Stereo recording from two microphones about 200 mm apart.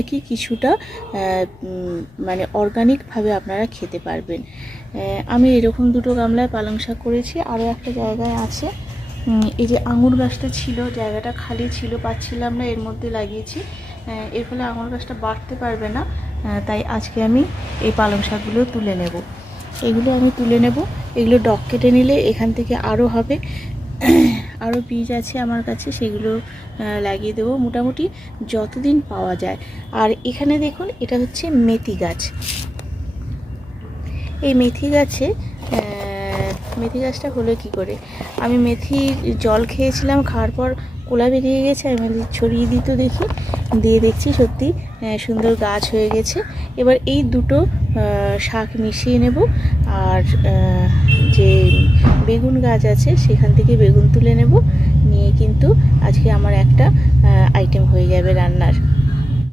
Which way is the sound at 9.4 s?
25° left (ahead or behind).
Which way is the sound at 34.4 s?
10° left (ahead or behind).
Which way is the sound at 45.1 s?
Centre (ahead or behind).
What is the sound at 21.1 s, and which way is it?
A woman's voice, centre (ahead or behind).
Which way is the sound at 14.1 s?
5° left (ahead or behind).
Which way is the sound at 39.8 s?
Centre (ahead or behind).